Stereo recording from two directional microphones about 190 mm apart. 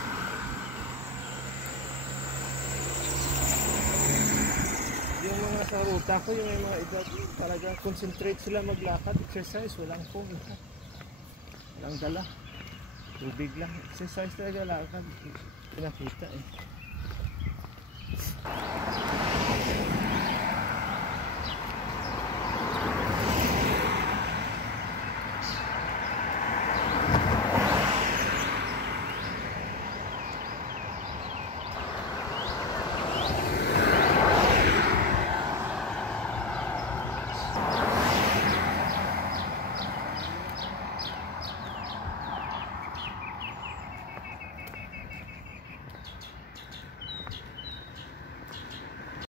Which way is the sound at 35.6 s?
10° right (ahead or behind).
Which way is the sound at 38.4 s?
55° right (ahead or behind).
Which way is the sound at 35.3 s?
25° right (ahead or behind).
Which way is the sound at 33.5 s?
60° left (ahead or behind).